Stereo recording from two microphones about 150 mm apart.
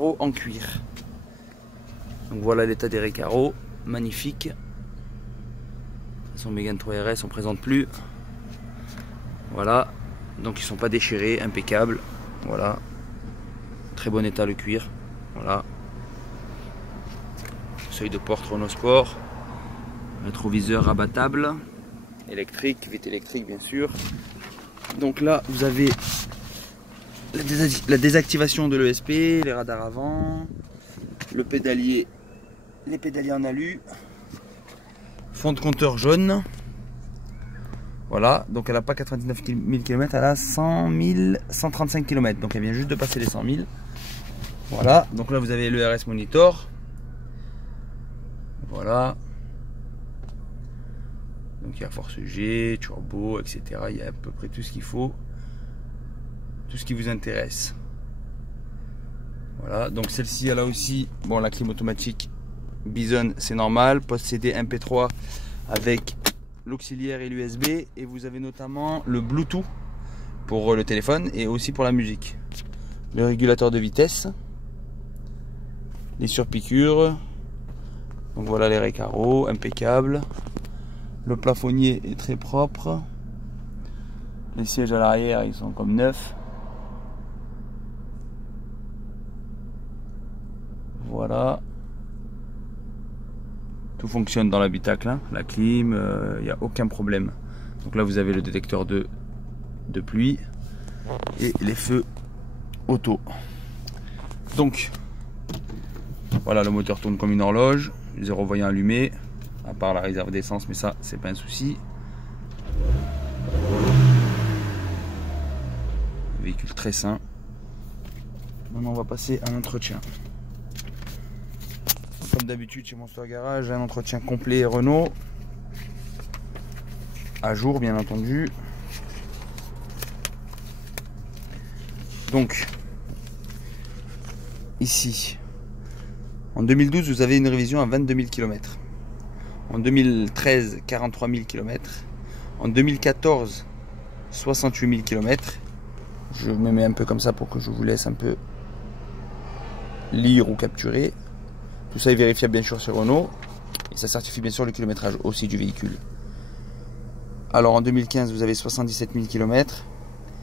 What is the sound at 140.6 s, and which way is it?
Speech, 25° left (ahead or behind).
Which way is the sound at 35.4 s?
20° left (ahead or behind).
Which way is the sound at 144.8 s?
10° left (ahead or behind).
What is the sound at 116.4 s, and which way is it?
Speech, 5° left (ahead or behind).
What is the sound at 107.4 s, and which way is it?
Speech, 5° left (ahead or behind).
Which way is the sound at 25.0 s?
5° right (ahead or behind).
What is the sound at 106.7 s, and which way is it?
Speech, 10° right (ahead or behind).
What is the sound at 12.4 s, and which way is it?
Speech, 20° left (ahead or behind).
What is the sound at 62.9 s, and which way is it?
Speech, 5° right (ahead or behind).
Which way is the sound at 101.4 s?
15° left (ahead or behind).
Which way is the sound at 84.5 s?
30° left (ahead or behind).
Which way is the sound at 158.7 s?
Centre (ahead or behind).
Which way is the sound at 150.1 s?
35° left (ahead or behind).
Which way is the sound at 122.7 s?
15° left (ahead or behind).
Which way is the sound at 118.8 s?
10° left (ahead or behind).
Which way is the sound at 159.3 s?
25° left (ahead or behind).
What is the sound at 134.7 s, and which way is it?
Speech, 25° left (ahead or behind).